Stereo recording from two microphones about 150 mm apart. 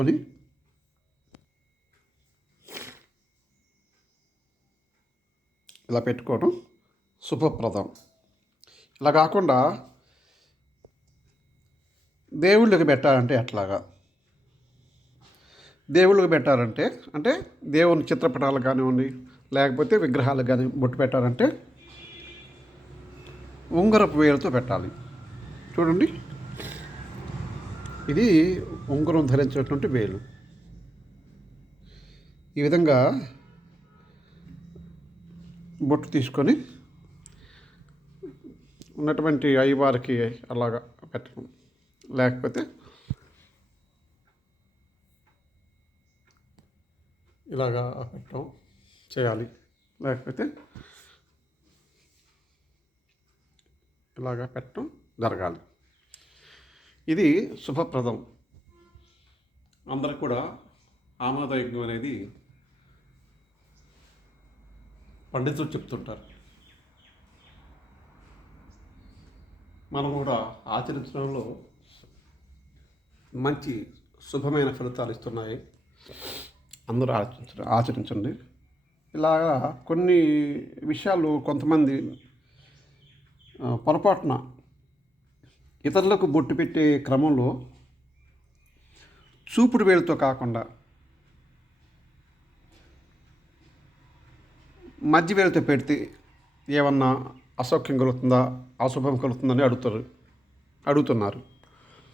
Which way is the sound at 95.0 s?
Centre (ahead or behind).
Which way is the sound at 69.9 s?
30° left (ahead or behind).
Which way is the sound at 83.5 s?
10° left (ahead or behind).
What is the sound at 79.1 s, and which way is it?
Speech, 10° left (ahead or behind).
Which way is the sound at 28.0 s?
Centre (ahead or behind).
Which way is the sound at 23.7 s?
Centre (ahead or behind).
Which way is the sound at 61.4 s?
40° left (ahead or behind).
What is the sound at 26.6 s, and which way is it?
Vehicle, 10° right (ahead or behind).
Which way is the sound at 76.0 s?
5° right (ahead or behind).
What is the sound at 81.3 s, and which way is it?
A man's voice, 5° right (ahead or behind).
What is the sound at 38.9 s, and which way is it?
Speech, 10° left (ahead or behind).